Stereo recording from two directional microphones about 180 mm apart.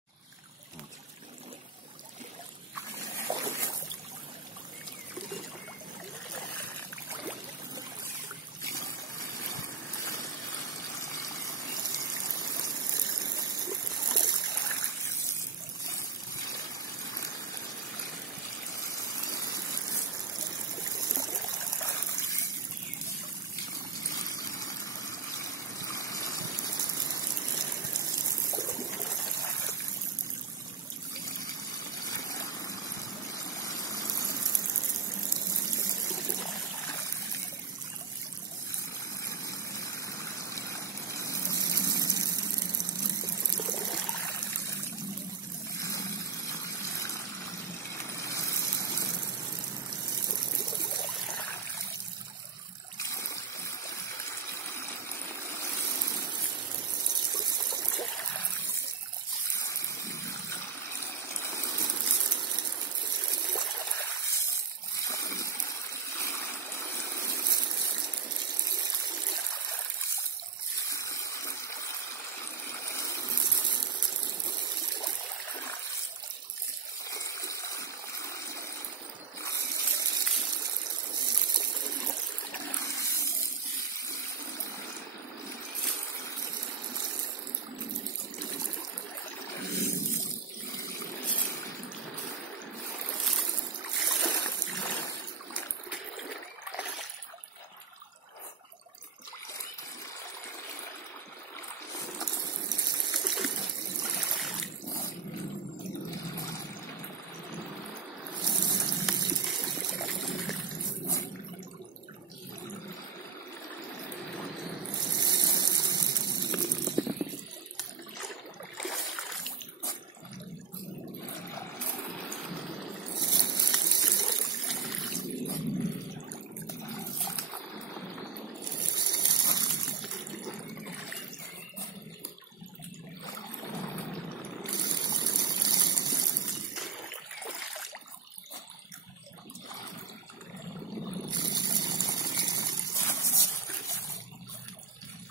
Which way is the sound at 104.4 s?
Centre (ahead or behind).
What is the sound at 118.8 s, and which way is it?
Splash, centre (ahead or behind).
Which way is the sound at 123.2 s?
20° right (ahead or behind).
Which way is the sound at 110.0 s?
Centre (ahead or behind).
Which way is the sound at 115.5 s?
20° right (ahead or behind).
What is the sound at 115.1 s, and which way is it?
Water, 20° right (ahead or behind).